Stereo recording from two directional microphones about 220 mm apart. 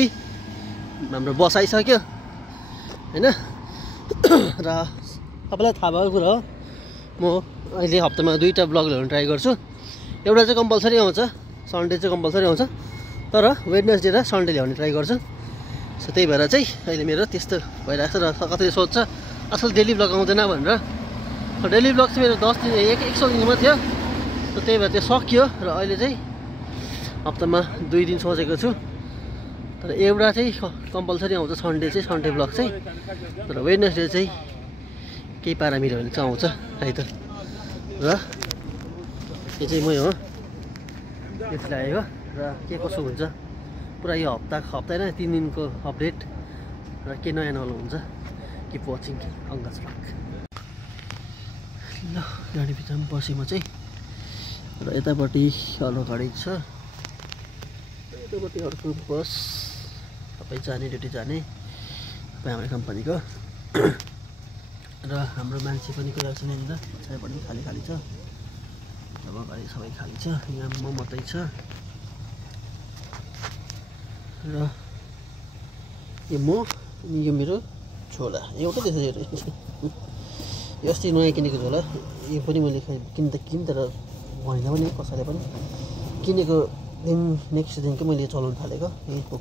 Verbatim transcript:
हाम्रो बसाइसक्यो हैन र तपाईलाई थाहा भएको कुरा हो म अहिले हप्तामा दुईटा ब्लग ल्याउन ट्राई गर्छु एउटा चाहिँ कम्पलसरी आउँछ सन्डे चाहिँ कम्पलसरी आउँछ तर वेडनेसडे र सन्डे ल्याउने ट्राई गर्छु सो त्यही भएर चाहिँ अहिले मेरो त्यस्तो भइरहेको छ र कतैले सोध्छ असल डेली ब्लग आउँदैन भनेर डेली ब्लग चाहिँ मेरो दस दिन एक एक सौ दिनमा थियो सो त्यही भएर त्यो सकियो र अहिले चाहिँ हप्तामा दुई दिन सोचेको छु तर एउटा चाहिँ कम्पलसरी आउँछ सन्डे चाहिँ सन्डे ब्लग चाहिँ तर वेडनेसडे चाहिँ केही पारा मिल्यो भने चाहिँ आउँछ है त र यो चाहिँ मै हो यति लागेको र के कसो हुन्छ पुरा यो हप्ता हप्ता होइन तिन दिनको अपडेट र के नयाँ नौलो हुन्छ किप वाचिङ अङ्गाज ब्लग ल गाडीभित्र पनि बसेँ म चाहिँ र यतापट्टि अर्को गाडी छ यतापट्टि अर्को बस सबै जाने ड्युटी जाने सबै हाम्रो कम्पनीको र हाम्रो मान्छे पनि कुरा छैन नि त पछाडिपट्टि पनि खाली खाली छ अब गाडी सबै खाली छ यहाँ म मात्रै छ र यो म अनि यो मेरो झोला एउटा त्यसै यो अस्ति नयाँ किनेको झोला यो पनि मैले किन त किन तर भनेन पनि कसैले पनि किनेको दिन नेक्स्ट दिनकै मैले चलाउनु थालेको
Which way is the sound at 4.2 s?
20° left (ahead or behind).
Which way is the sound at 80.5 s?
30° right (ahead or behind).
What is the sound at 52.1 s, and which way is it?
Speech, 5° left (ahead or behind).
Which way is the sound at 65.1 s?
5° right (ahead or behind).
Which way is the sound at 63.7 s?
10° left (ahead or behind).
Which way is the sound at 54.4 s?
20° left (ahead or behind).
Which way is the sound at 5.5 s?
25° left (ahead or behind).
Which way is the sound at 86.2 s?
15° right (ahead or behind).